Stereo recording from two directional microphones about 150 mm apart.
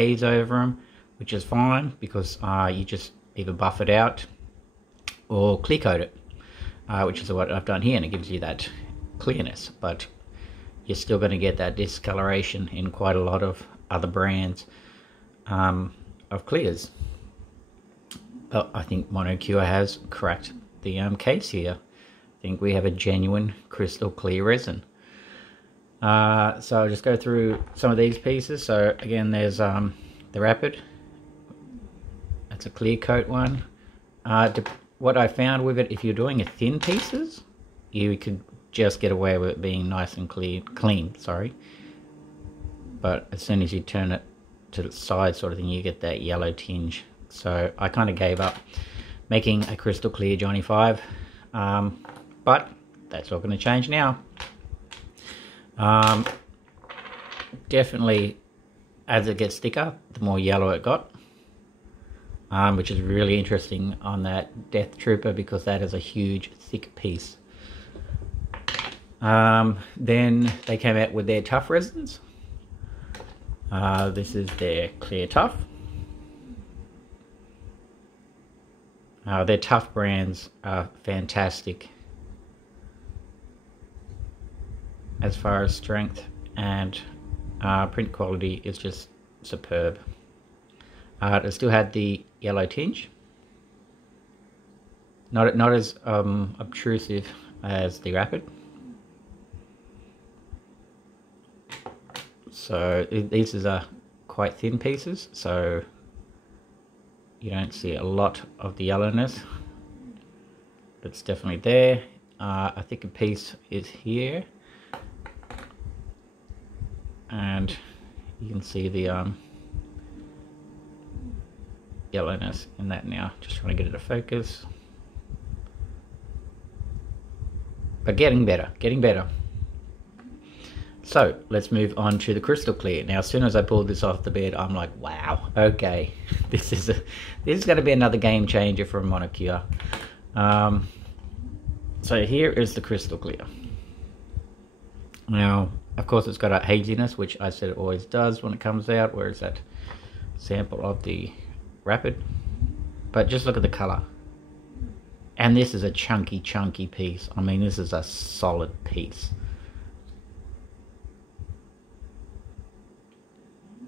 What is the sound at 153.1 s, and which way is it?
Speech, 5° right (ahead or behind).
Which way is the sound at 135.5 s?
20° right (ahead or behind).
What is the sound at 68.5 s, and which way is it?
Computer keyboard, centre (ahead or behind).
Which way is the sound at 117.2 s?
Centre (ahead or behind).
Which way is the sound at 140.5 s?
20° right (ahead or behind).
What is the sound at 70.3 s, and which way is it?
Speech, centre (ahead or behind).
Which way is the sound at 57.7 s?
15° right (ahead or behind).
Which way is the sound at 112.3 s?
5° right (ahead or behind).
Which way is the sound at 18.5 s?
5° left (ahead or behind).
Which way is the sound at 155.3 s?
5° right (ahead or behind).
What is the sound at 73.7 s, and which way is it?
Speech, 5° left (ahead or behind).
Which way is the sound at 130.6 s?
5° left (ahead or behind).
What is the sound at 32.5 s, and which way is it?
Speech, centre (ahead or behind).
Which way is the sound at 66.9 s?
15° right (ahead or behind).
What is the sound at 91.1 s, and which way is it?
Speech, centre (ahead or behind).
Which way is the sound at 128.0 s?
Centre (ahead or behind).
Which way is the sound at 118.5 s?
Centre (ahead or behind).